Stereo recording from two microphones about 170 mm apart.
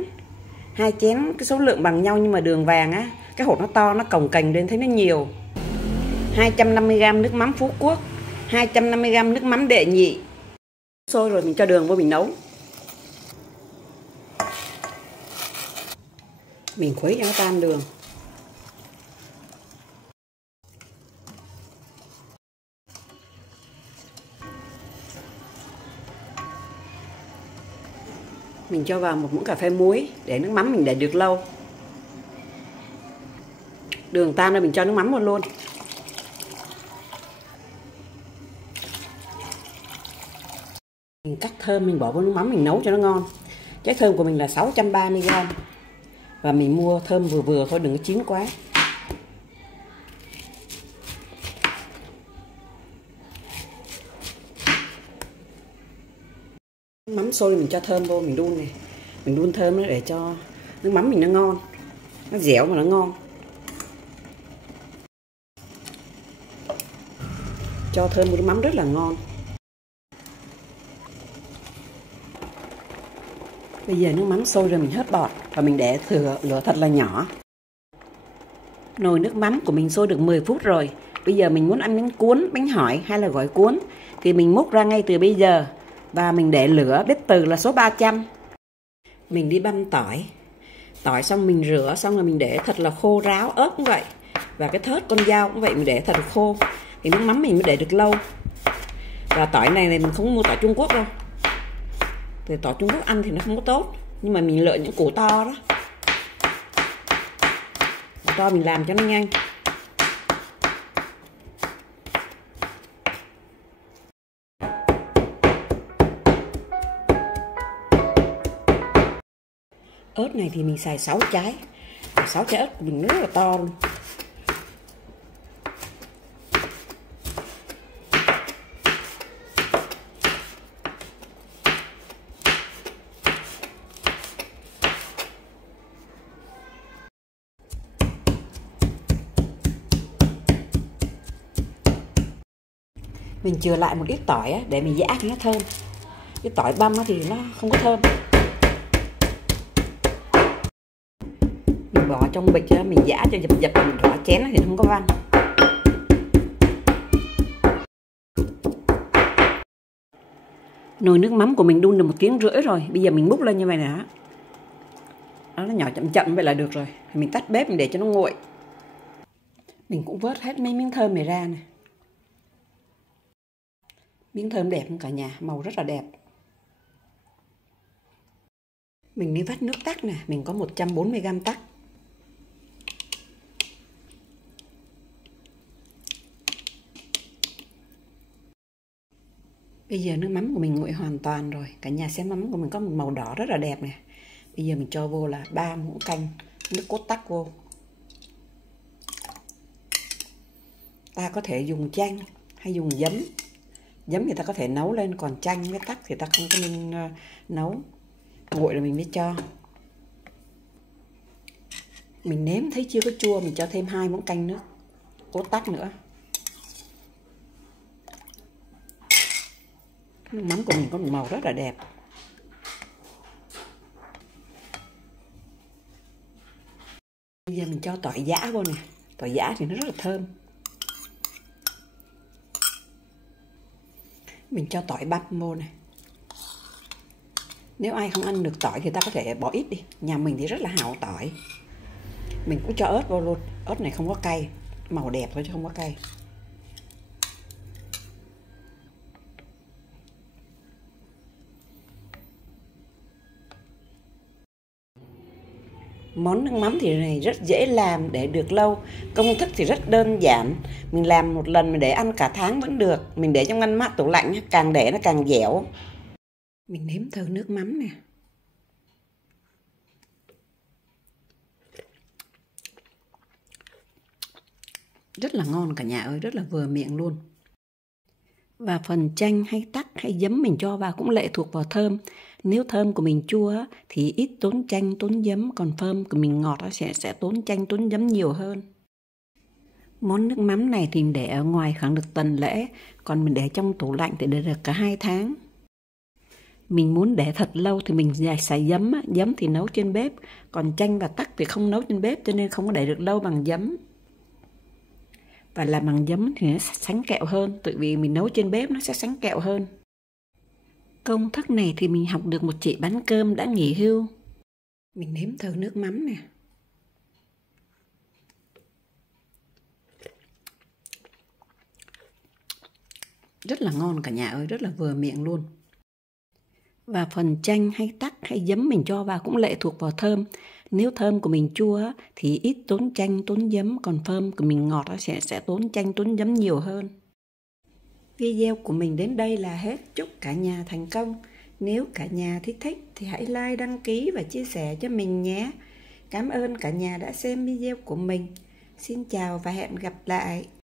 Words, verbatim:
Hai chén cái số lượng bằng nhau nhưng mà đường vàng á, cái hột nó to, nó cồng cành lên thấy nó nhiều. Hai trăm năm mươi gam nước mắm Phú Quốc, hai trăm năm mươi gam nước mắm đệ nhị. Sôi rồi mình cho đường vô mình nấu. Mình khuấy cho nó tan đường. Mình cho vào một muỗng cà phê muối để nước mắm mình để được lâu. Đường tan rồi mình cho nước mắm vào luôn. Mình cắt thơm mình bỏ vào nước mắm mình nấu cho nó ngon. Trái thơm của mình là sáu trăm ba mươi gam. Và mình mua thơm vừa vừa thôi, đừng có chín quá. Mắm sôi mình cho thơm vô, mình đun này. Mình đun thơm nó để cho nước mắm mình nó ngon. Nó dẻo mà nó ngon. Cho thơm vô nước mắm rất là ngon. Bây giờ nước mắm sôi rồi mình hớt bọt và mình để thừa lửa thật là nhỏ. Nồi nước mắm của mình sôi được mười phút rồi. Bây giờ mình muốn ăn bánh cuốn, bánh hỏi hay là gỏi cuốn thì mình múc ra ngay từ bây giờ. Và mình để lửa bếp từ là số ba trăm. Mình đi băm tỏi. Tỏi xong mình rửa xong rồi mình để thật là khô ráo. Ớt cũng vậy. Và cái thớt con dao cũng vậy, mình để thật là khô thì nước mắm mình mới để được lâu. Và tỏi này thì mình không mua tỏi Trung Quốc đâu. Thì tỏi Trung Quốc ăn thì nó không có tốt. Nhưng mà mình lựa những củ to đó. Củ to mình làm cho nó nhanh. Ớt này thì mình xài sáu trái. sáu trái ớt của mình rất là to luôn. Mình chừa lại một ít tỏi á, để mình giã cho nó thơm. Cái tỏi băm á, thì nó không có thơm. Mình bỏ trong bịch á, mình giã cho dập dập, mình rửa chén thì nó không có văng. Nồi nước mắm của mình đun được một tiếng rưỡi rồi. Bây giờ mình múc lên như vậy nè. Đó, nó nhỏ chậm chậm vậy là được rồi. Mình tắt bếp mình để cho nó nguội. Mình cũng vớt hết mấy miếng thơm này ra nè. Miếng thơm đẹp không cả nhà, màu rất là đẹp. Mình đi vắt nước tắc nè, mình có một trăm bốn mươi gam tắc. Bây giờ nước mắm của mình nguội hoàn toàn rồi. Cả nhà xem mắm của mình có một màu đỏ rất là đẹp nè. Bây giờ mình cho vô là ba muỗng canh nước cốt tắc vô. Ta có thể dùng chanh hay dùng giấm. Giấm thì ta có thể nấu lên, còn chanh với tắc thì ta không có nên uh, nấu. Nguội rồi mình mới cho. Mình nếm thấy chưa có chua, mình cho thêm hai muỗng canh nước cốt tắc nữa. Nước mắm của mình có một màu rất là đẹp. Bây giờ mình cho tỏi giã vô nè. Tỏi giã thì nó rất là thơm. Mình cho tỏi băm vô nè. Nếu ai không ăn được tỏi thì ta có thể bỏ ít đi. Nhà mình thì rất là hảo tỏi. Mình cũng cho ớt vô luôn. Ớt này không có cay, màu đẹp thôi chứ không có cay. Món nước mắm thì này rất dễ làm để được lâu. Công thức thì rất đơn giản. Mình làm một lần mình để ăn cả tháng vẫn được. Mình để trong ngăn mát tủ lạnh, càng để nó càng dẻo. Mình nếm thử nước mắm nè. Rất là ngon cả nhà ơi, rất là vừa miệng luôn. Và phần chanh hay tắc hay giấm mình cho vào cũng lệ thuộc vào thơm. Nếu thơm của mình chua thì ít tốn chanh tốn giấm, còn thơm của mình ngọt sẽ sẽ tốn chanh tốn giấm nhiều hơn. Món nước mắm này thì để ở ngoài khoảng được tuần lễ, còn mình để trong tủ lạnh thì để được cả hai tháng. Mình muốn để thật lâu thì mình xài giấm, giấm thì nấu trên bếp, còn chanh và tắc thì không nấu trên bếp cho nên không có để được lâu bằng giấm. Và làm bằng giấm thì nó sánh kẹo hơn, tại vì mình nấu trên bếp nó sẽ sánh kẹo hơn. Công thức này thì mình học được một chị bán cơm đã nghỉ hưu. Mình nếm thử nước mắm nè. Rất là ngon cả nhà ơi, rất là vừa miệng luôn. Và phần chanh hay tắc hay giấm mình cho vào cũng lệ thuộc vào thơm. Nếu thơm của mình chua thì ít tốn chanh tốn giấm, còn thơm của mình ngọt sẽ sẽ tốn chanh tốn giấm nhiều hơn. Video của mình đến đây là hết. Chúc cả nhà thành công. Nếu cả nhà thích thích thì hãy like, đăng ký và chia sẻ cho mình nhé. Cảm ơn cả nhà đã xem video của mình. Xin chào và hẹn gặp lại.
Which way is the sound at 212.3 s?
5° right (ahead or behind).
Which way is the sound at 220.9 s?
10° right (ahead or behind).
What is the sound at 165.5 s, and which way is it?
Speech, 10° left (ahead or behind).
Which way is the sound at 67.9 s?
40° right (ahead or behind).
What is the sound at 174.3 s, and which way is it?
Speech, centre (ahead or behind).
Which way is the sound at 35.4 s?
10° left (ahead or behind).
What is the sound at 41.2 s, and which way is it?
Speech, 25° left (ahead or behind).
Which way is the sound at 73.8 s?
10° right (ahead or behind).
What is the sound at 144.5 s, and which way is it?
A woman's voice, 35° left (ahead or behind).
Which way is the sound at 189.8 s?
Centre (ahead or behind).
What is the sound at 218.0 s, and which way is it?
Drip, 20° left (ahead or behind).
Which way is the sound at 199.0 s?
20° left (ahead or behind).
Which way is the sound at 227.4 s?
Centre (ahead or behind).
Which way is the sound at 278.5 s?
5° left (ahead or behind).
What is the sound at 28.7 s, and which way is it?
A woman's voice, centre (ahead or behind).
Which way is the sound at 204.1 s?
Centre (ahead or behind).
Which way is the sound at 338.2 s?
5° left (ahead or behind).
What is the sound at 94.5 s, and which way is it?
Speech, 40° left (ahead or behind).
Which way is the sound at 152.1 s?
5° left (ahead or behind).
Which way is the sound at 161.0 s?
5° left (ahead or behind).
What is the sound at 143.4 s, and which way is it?
A woman's voice, 20° left (ahead or behind).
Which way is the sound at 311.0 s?
10° left (ahead or behind).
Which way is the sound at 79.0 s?
Centre (ahead or behind).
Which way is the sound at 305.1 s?
10° left (ahead or behind).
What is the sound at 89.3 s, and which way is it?
A woman's voice, 45° left (ahead or behind).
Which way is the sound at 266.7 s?
Centre (ahead or behind).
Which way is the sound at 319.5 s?
5° left (ahead or behind).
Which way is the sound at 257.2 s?
Centre (ahead or behind).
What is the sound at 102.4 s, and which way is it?
Speech, 45° left (ahead or behind).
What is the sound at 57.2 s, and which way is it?
Speech, 30° right (ahead or behind).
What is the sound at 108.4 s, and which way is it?
Speech, 45° left (ahead or behind).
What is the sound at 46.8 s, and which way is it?
Speech, 30° left (ahead or behind).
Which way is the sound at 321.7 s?
Centre (ahead or behind).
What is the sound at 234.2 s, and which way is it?
Speech, centre (ahead or behind).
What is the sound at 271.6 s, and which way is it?
Biting, 5° left (ahead or behind).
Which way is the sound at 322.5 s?
Centre (ahead or behind).